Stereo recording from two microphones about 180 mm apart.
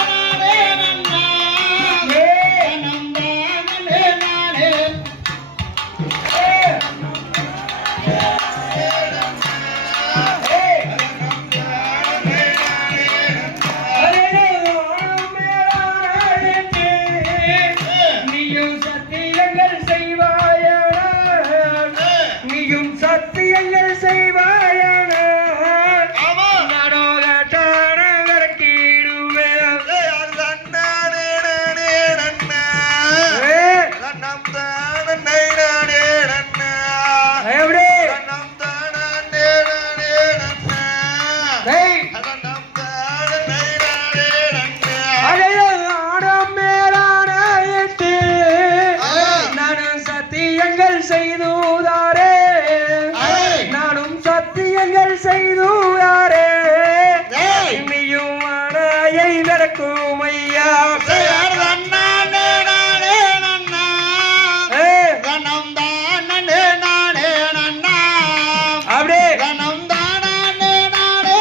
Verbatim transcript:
செய்தூதாரே நானும் சத்தியங்கள் செய்தூதாரே நீயும் மனையை நடக்கும் ஐயா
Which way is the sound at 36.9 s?
10° left (ahead or behind).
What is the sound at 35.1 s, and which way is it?
Music, 10° left (ahead or behind).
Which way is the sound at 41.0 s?
20° left (ahead or behind).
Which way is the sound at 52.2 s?
5° left (ahead or behind).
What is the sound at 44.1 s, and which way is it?
Music, 10° left (ahead or behind).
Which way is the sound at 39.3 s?
10° left (ahead or behind).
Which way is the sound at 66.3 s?
Centre (ahead or behind).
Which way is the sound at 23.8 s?
55° right (ahead or behind).